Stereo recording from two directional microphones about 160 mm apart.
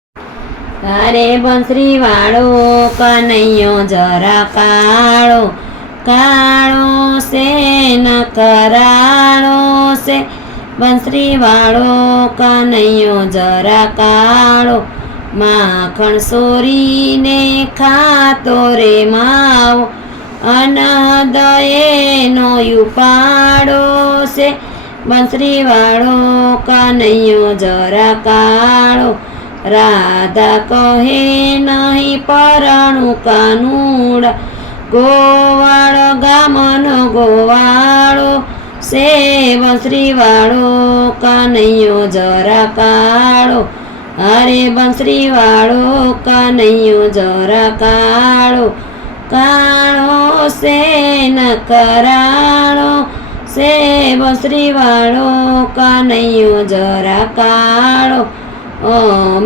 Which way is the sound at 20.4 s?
45° left (ahead or behind).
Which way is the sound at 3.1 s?
45° left (ahead or behind).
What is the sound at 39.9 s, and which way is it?
Female singing, 45° left (ahead or behind).